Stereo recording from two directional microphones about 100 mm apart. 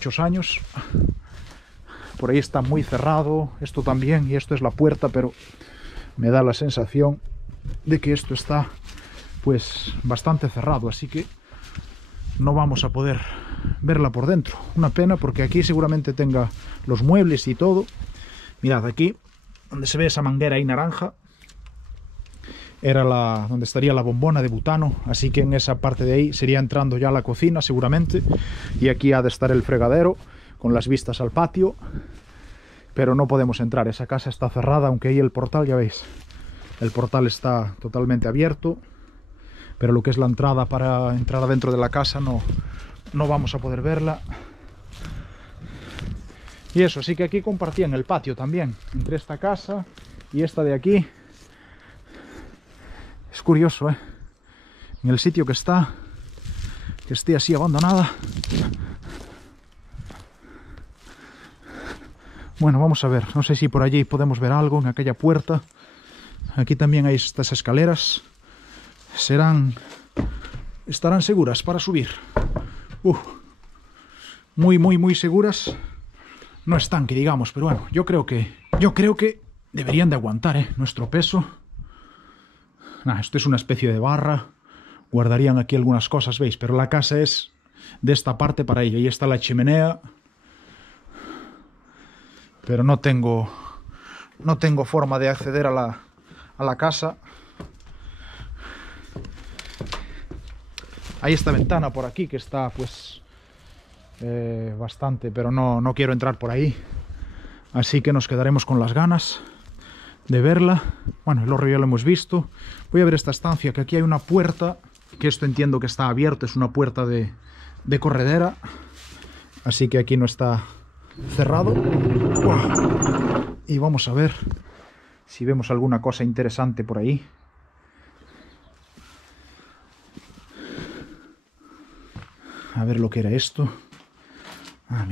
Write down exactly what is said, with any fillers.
Muchos años. Por ahí está muy cerrado, esto también, y esto es la puerta, pero me da la sensación de que esto está pues bastante cerrado, así que no vamos a poder verla por dentro. Una pena, porque aquí seguramente tenga los muebles y todo. Mirad, aquí donde se ve esa manguera ahí naranja era la donde estaría la bombona de butano, así que en esa parte de ahí sería entrando ya la cocina seguramente, y aquí ha de estar el fregadero con las vistas al patio, pero no podemos entrar, esa casa está cerrada, aunque ahí el portal, ya veis, el portal está totalmente abierto, pero lo que es la entrada para entrar adentro de la casa no, no vamos a poder verla. Y eso, sí que aquí compartían el patio también, entre esta casa y esta de aquí. Es curioso, ¿eh? En el sitio que está, que esté así abandonada. Bueno, vamos a ver, no sé si por allí podemos ver algo en aquella puerta. Aquí también hay estas escaleras. Serán, estarán seguras para subir. Uh, muy, muy, muy seguras. No están, que digamos, pero bueno, yo creo que, yo creo que deberían de aguantar, ¿eh? Nuestro peso. Nah, esto es una especie de barra. Guardarían aquí algunas cosas, ¿veis? Pero la casa es de esta parte para ella. Ahí está la chimenea. Pero no tengo, no tengo forma de acceder a la, a la casa. Hay esta ventana por aquí que está, pues, eh, bastante, pero no, no quiero entrar por ahí. Así que nos quedaremos con las ganas de verla. Bueno, el horro ya lo hemos visto. Voy a ver esta estancia, que aquí hay una puerta, que esto entiendo que está abierto, es una puerta de, de corredera. Así que aquí no está cerrado. ¡Wow! Y vamos a ver si vemos alguna cosa interesante por ahí. A ver lo que era esto.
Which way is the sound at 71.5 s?
20° right (ahead or behind).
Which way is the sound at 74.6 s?
20° right (ahead or behind).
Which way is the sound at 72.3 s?
5° right (ahead or behind).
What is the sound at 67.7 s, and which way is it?
Speech, 40° right (ahead or behind).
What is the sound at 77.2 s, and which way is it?
Speech, 25° right (ahead or behind).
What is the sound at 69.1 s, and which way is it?
Speech, 25° right (ahead or behind).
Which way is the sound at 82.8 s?
25° right (ahead or behind).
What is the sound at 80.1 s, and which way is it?
Speech, 20° right (ahead or behind).